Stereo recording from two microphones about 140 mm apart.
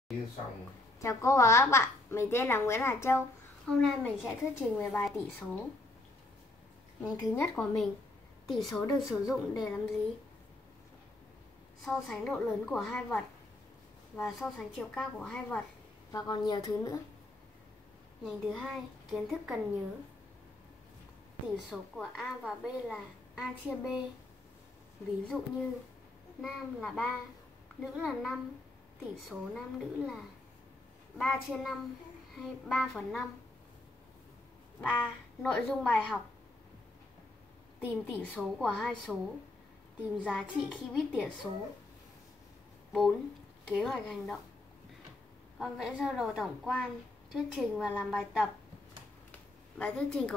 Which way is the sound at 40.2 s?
Centre (ahead or behind).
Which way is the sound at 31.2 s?
Centre (ahead or behind).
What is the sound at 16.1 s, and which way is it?
Speech, 30° left (ahead or behind).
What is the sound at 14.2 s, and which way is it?
Speech, 5° left (ahead or behind).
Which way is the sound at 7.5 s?
5° left (ahead or behind).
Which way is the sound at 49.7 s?
5° left (ahead or behind).